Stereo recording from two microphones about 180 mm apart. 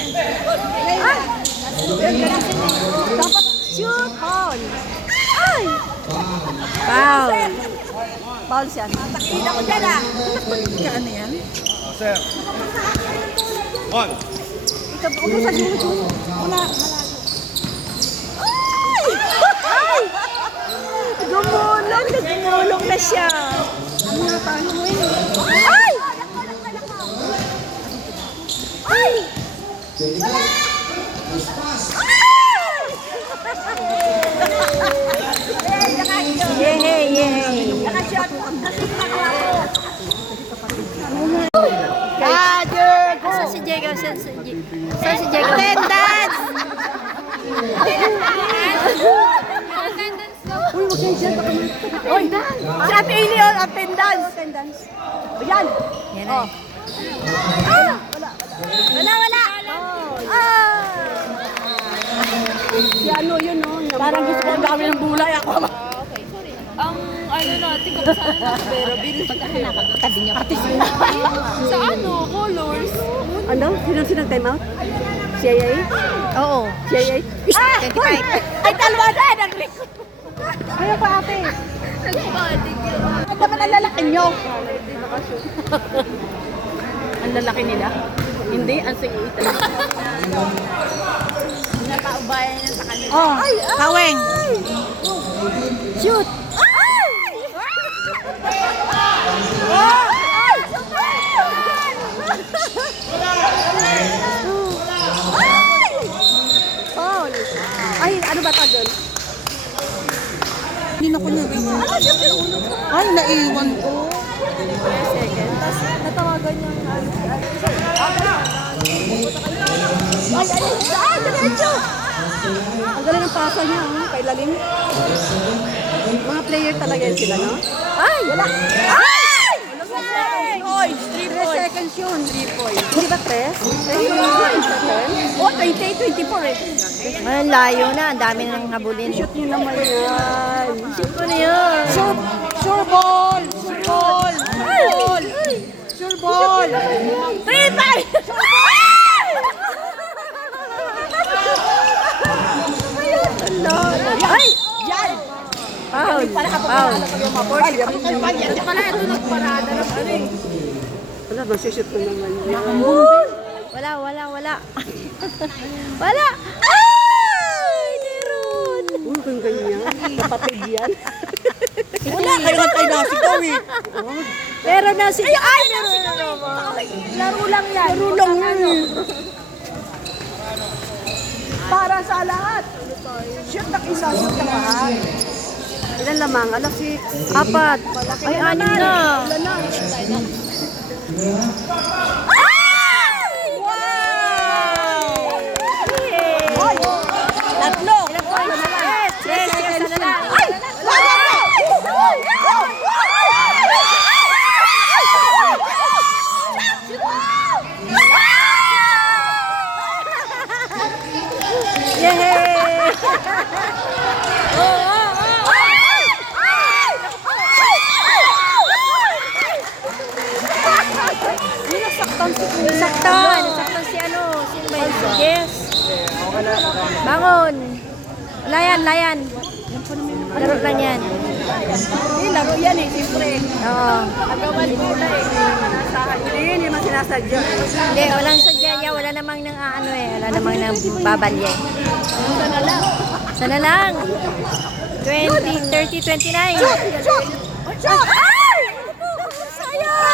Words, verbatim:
Ay! Dapat shoot! Foul! Ay! Foul! Foul siya. Takihin ako dyan ah! Ano yan? Sir! On! Ito po sa dito. Wala! Ay! Ay! Gumulong! Gumulong na siya! Ano nga paano mo yun? Ay! Ay! Yehey! Yehey! Saan si Diego? Saan si Diego? Attendance! Uy, wag kayo dyan. Uy, si Ate Ili yun, attendance. Attendance. O yan. Yan ay. Ah! Wala, wala. Ah! Si ano yun, no? Parang gusto ko gawin ng bulay ako. Okay, sorry. Ang ano natin, kung saan natin, pero bilis pagkakatabi niya. Sa ano, colors. Ano? Sino sinang time out? C I A? Oo. C I A? Ah! twenty-five. Ay, talwa na! Nag-record. Kaya pa ate. Nag-body ka. Ang naman ang lalaki nyo. Ang lalaki nila? Hindi, ang sige-ita. Napaubayan niya sa kanila. Oh, ay, ay, Kaweng. Shoot. Ay! Ay! Paul. Ay, ano ba ito doon? Hindi na ko niya rin. Ay, naiwan ko. Second. Tapos natawagan niya ang ano. Ay, ay, ay, diretso! Ang galing ng pasa niya, oh, kay Lalim. Mga player talaga yun sila, no? Ay, wala! Ay! Oy, three seconds yun. three points. Hindi ba tres? three points. Oh, twenty-eight, twenty-four eh. Ay, layo na. Ang dami nang habulin. Shoot nyo naman yan. Shoot ko na yun. Sure, sure ball! Sure ball! Sure ball! Sure ball! Three times! Ay! Yan! Paul! Paul! Ay, ito pala ito nagparada ng ano eh. Wala, masishoot ko naman. Wala, wala, wala. Wala! Ay! Neron! Uy, kung ganyan. Kapatid yan. Wala, kayo nga tayo nasigaw eh. Meron na si... Ay, ay! Laro lang yan. Laro lang yan. Para sa lahat. Shoot na isa, shoot na lahat. Ilan lamang? Alas six. Apat. Ay, anim na. Ilan na? Ay! Wow! Tatlo. Ilan po? Eight. Yes, yes, na lang. Ay! Yehey! Oh, oh, oh! Ay! Ay! Ay! Nasaktan si Kuya. Nasaktan. Nasaktan si ano? Si Benzo. Yes. Bangon. Layan, layan. Laro lang yan. Hindi, laro yan eh. Siyempre. Oo. Agawan mo na eh. Hindi, hindi naman sinasadya. Hindi, walang sadya niya. Wala namang nang ano eh. Wala namang nang babalye. Sana lang. Sana lang. twenty, thirty, twenty-nine. Shoot! Shoot! Shoot!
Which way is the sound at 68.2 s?
5° left (ahead or behind).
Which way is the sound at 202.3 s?
15° right (ahead or behind).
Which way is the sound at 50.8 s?
15° right (ahead or behind).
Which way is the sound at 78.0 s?
5° right (ahead or behind).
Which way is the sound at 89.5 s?
5° right (ahead or behind).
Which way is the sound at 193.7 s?
5° left (ahead or behind).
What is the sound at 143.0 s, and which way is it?
Speech, centre (ahead or behind).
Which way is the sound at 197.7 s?
5° right (ahead or behind).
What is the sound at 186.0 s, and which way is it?
Speech, centre (ahead or behind).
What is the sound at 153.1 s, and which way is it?
Basketball bounce, 5° right (ahead or behind).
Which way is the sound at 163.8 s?
Centre (ahead or behind).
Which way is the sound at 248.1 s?
10° right (ahead or behind).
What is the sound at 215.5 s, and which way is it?
Crowd, 5° right (ahead or behind).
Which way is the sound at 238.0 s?
5° left (ahead or behind).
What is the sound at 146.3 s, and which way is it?
Speech, 5° left (ahead or behind).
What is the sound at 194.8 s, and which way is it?
Crowd, 5° left (ahead or behind).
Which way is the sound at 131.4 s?
5° right (ahead or behind).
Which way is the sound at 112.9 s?
15° left (ahead or behind).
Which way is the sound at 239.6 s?
5° left (ahead or behind).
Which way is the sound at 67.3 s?
5° left (ahead or behind).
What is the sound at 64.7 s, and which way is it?
Speech, centre (ahead or behind).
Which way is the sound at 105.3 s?
15° right (ahead or behind).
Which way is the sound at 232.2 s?
5° left (ahead or behind).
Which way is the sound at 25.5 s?
5° left (ahead or behind).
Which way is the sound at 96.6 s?
20° right (ahead or behind).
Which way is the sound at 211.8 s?
10° right (ahead or behind).